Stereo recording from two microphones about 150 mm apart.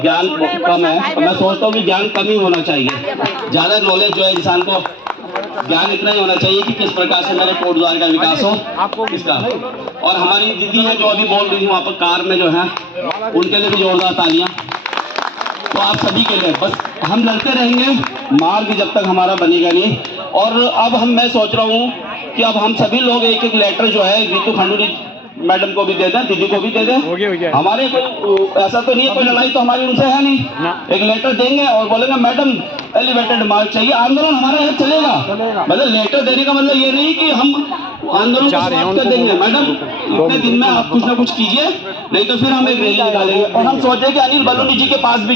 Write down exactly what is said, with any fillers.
ज्ञान कम है, मैं सोचता हूँ कि ज्ञान कम ही होना चाहिए, ज्यादा नॉलेज जो है इंसान को ज्ञान इतना ही होना चाहिए कि किस प्रकार से मेरे कोट द्वार का विकास हो इसका। और हमारी दीदी है जो अभी बोल रही थी वहाँ पर कार में जो है, उनके लिए भी जोरदार तालियां। तो आप सभी के लिए बस हम लड़ते रहेंगे, मार्ग जब तक हमारा बनेगा नहीं। और अब हम मैं सोच रहा हूँ कि अब हम सभी लोग एक एक लेटर जो है रीतू खंडूरी मैडम को भी दे दें, दीदी को भी दे दें। हमारे कोई ऐसा तो नहीं है, कोई लड़ाई तो हमारी उनसे है नहीं, एक लेटर देंगे और बोलेंगे मैडम एलिवेटेड मार्ग चाहिए, आंदोलन हमारा यहाँ चलेगा। मतलब लेटर देने का मतलब ये नहीं कि हम आंदोलन को समाप्त कर देंगे, मैडम इतने दिन में आप कुछ ना कुछ कीजिए, नहीं तो फिर हम एक रैली निकालेंगे। और हम सोचे कि अनिल बलूनी जी के पास भी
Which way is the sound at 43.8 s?
20° left (ahead or behind).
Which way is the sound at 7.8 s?
25° left (ahead or behind).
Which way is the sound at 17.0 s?
15° left (ahead or behind).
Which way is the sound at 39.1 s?
25° left (ahead or behind).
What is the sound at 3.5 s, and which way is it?
A man's voice, 25° left (ahead or behind).